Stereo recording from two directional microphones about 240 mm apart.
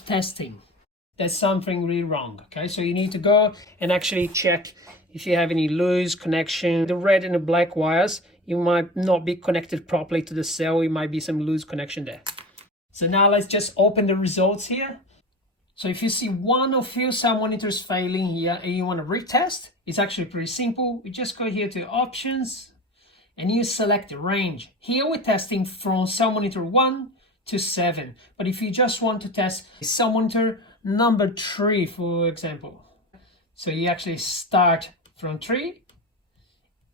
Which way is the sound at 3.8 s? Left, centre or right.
Centre.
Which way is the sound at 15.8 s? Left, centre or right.
Left.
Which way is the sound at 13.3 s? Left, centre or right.
Left.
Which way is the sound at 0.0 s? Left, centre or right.
Left.